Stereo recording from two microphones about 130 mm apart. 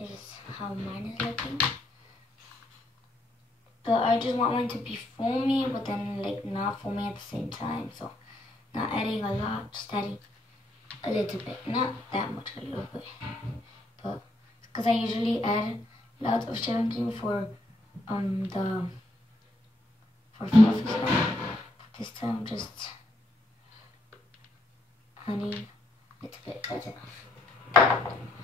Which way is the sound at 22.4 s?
35° left (ahead or behind).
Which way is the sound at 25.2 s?
45° left (ahead or behind).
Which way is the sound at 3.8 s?
40° left (ahead or behind).